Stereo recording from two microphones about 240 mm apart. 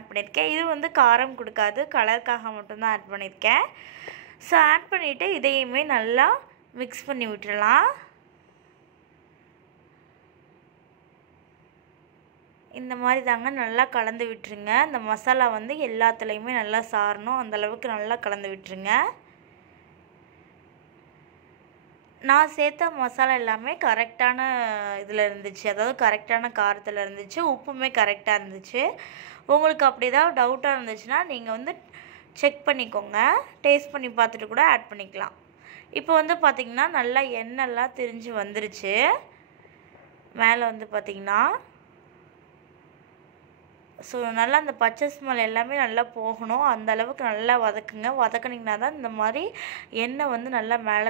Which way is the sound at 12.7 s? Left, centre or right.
Right.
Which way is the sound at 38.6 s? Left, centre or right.
Centre.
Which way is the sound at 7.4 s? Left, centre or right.
Right.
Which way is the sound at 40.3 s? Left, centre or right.
Right.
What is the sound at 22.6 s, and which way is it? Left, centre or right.
A woman's voice, right.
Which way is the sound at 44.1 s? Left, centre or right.
Right.